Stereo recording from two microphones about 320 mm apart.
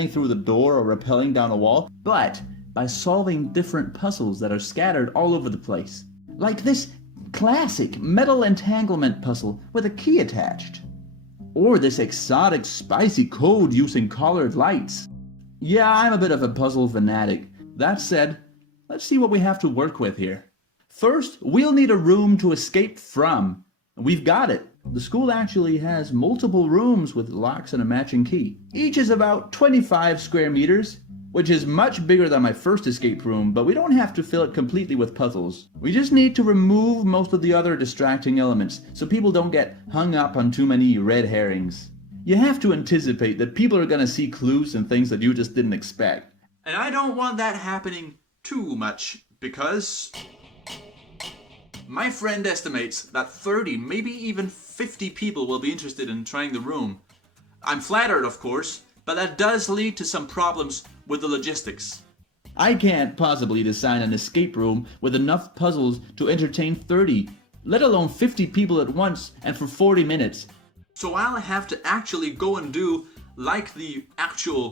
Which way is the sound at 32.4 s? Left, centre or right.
Centre.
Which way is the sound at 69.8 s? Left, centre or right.
Left.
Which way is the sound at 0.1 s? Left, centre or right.
Left.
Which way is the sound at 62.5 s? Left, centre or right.
Centre.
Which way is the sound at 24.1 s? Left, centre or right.
Centre.